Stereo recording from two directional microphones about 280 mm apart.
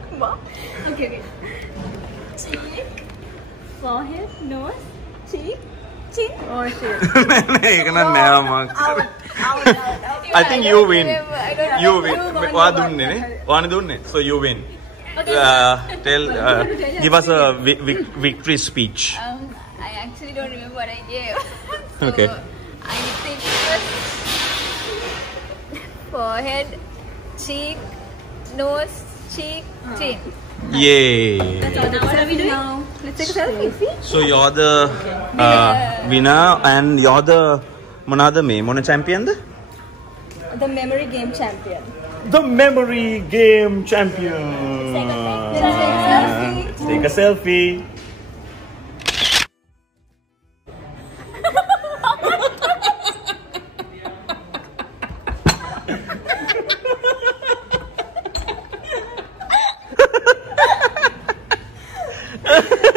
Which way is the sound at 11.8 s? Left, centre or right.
Centre.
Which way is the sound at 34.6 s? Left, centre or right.
Centre.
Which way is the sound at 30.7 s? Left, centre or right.
Centre.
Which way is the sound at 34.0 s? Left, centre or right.
Centre.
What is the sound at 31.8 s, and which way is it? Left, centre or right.
Speech, left.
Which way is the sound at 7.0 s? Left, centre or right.
Centre.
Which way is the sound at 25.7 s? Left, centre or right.
Centre.